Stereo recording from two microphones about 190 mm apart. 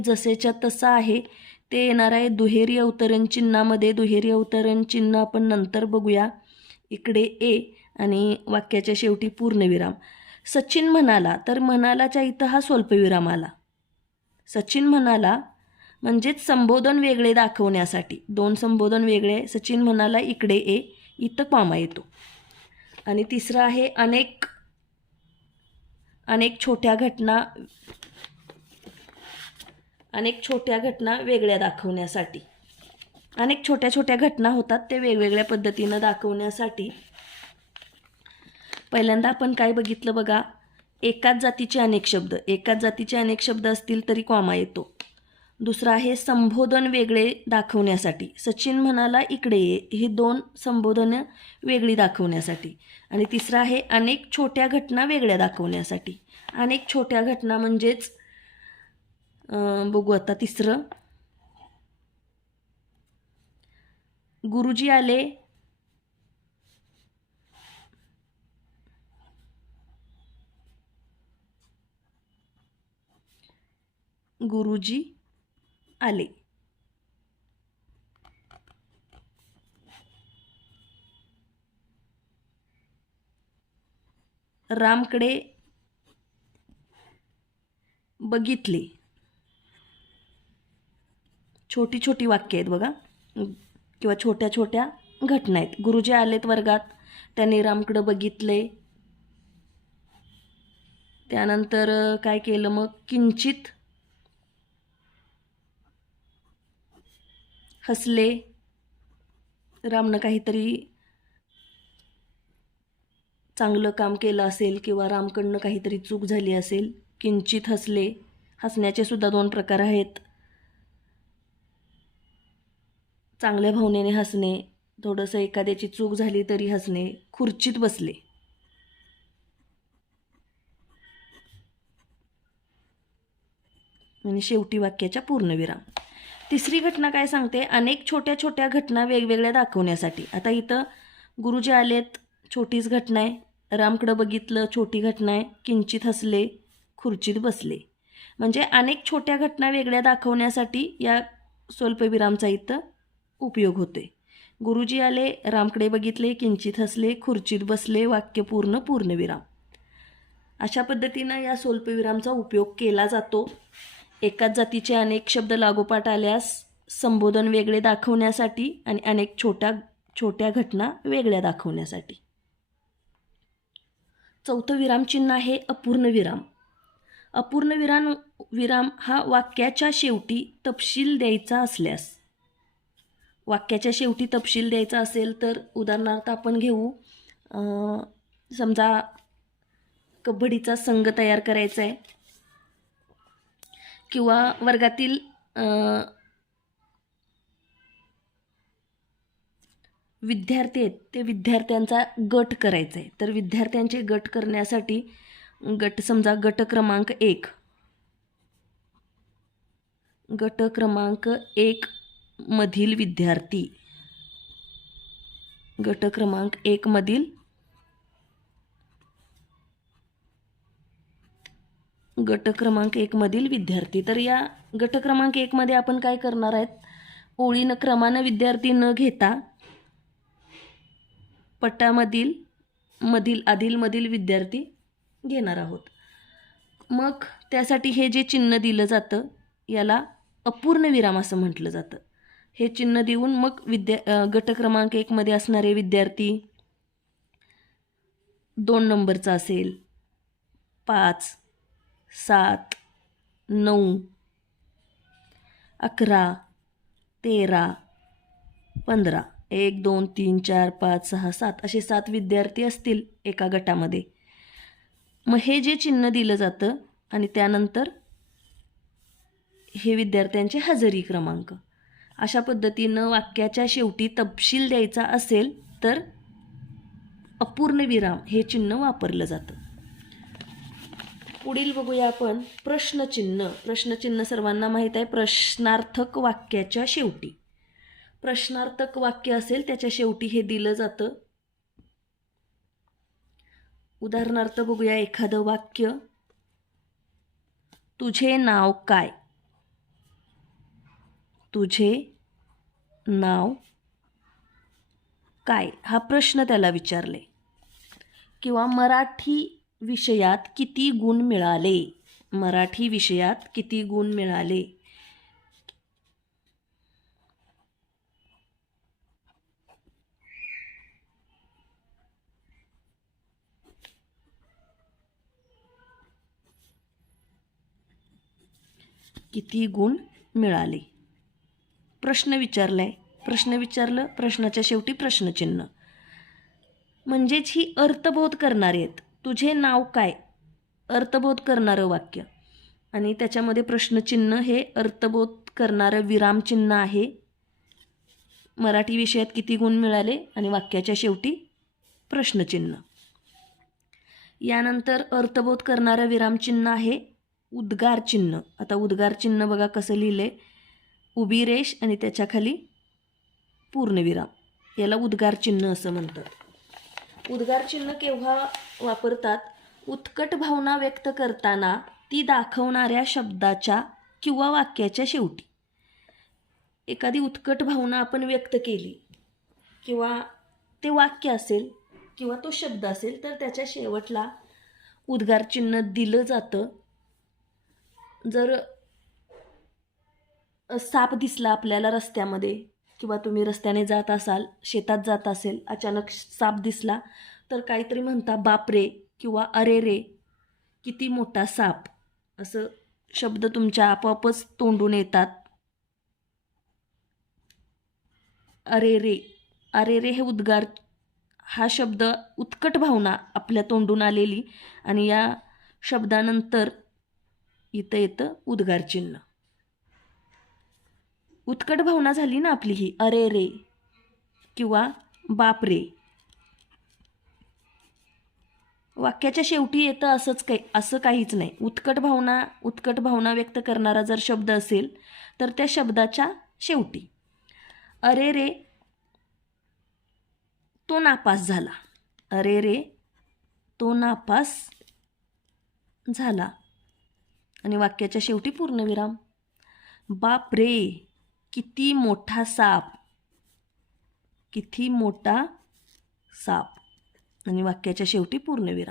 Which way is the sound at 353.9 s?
40° left (ahead or behind).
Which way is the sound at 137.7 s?
40° left (ahead or behind).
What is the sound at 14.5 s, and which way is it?
A woman's voice, 45° left (ahead or behind).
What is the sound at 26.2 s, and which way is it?
Speech, 40° left (ahead or behind).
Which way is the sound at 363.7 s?
40° left (ahead or behind).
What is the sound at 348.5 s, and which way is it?
Speech, 40° left (ahead or behind).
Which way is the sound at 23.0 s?
50° left (ahead or behind).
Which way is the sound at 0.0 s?
45° left (ahead or behind).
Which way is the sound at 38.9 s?
35° left (ahead or behind).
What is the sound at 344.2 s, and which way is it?
Speech, 40° left (ahead or behind).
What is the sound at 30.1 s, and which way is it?
Speech, 25° left (ahead or behind).